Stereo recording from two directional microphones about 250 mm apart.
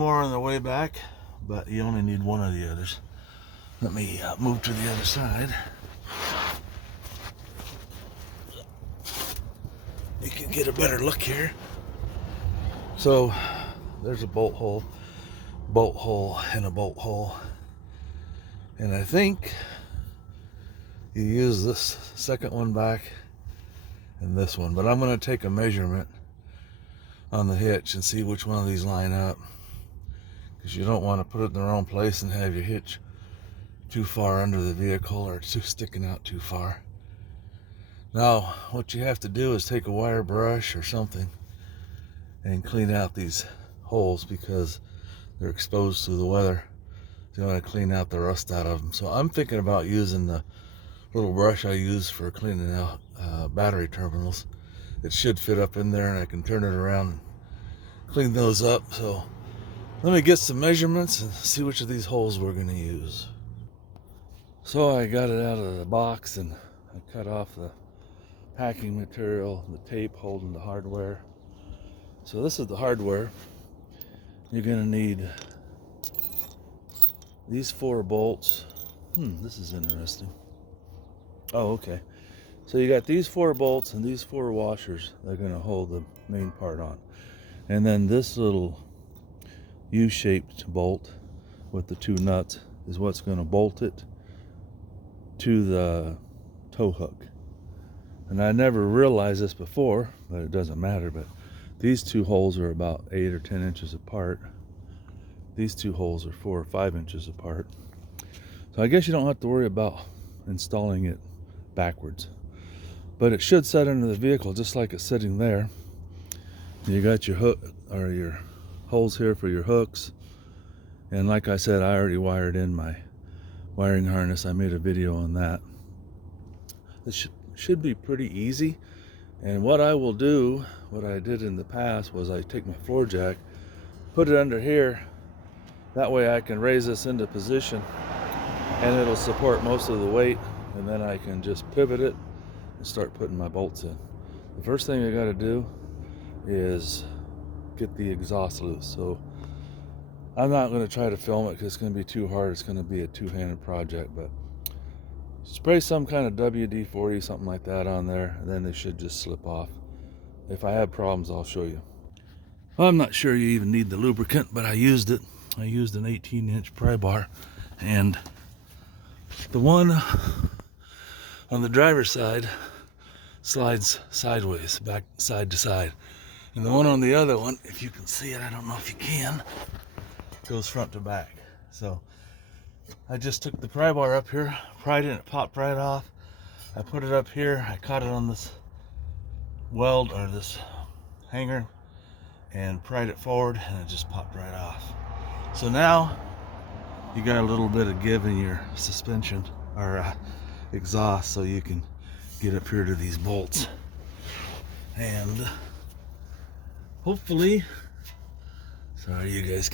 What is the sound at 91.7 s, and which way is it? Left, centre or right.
Speech, right.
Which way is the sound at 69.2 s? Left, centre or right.
Centre.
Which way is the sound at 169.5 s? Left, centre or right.
Right.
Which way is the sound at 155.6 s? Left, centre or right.
Right.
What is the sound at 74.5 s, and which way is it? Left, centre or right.
Speech, centre.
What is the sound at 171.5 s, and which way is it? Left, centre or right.
Speech, right.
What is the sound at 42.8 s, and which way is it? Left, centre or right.
Speech, centre.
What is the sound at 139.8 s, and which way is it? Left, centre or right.
Speech, centre.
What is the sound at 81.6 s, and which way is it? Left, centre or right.
Speech, right.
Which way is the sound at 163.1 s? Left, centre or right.
Right.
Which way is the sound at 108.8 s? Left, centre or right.
Right.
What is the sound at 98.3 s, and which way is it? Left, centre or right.
Speech, centre.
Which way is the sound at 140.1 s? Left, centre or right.
Centre.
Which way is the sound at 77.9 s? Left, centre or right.
Right.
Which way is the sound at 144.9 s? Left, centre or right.
Centre.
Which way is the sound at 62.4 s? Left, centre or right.
Left.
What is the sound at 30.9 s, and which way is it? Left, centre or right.
Speech, centre.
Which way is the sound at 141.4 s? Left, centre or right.
Centre.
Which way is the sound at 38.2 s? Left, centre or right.
Centre.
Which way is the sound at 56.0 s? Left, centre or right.
Left.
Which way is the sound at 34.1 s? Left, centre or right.
Centre.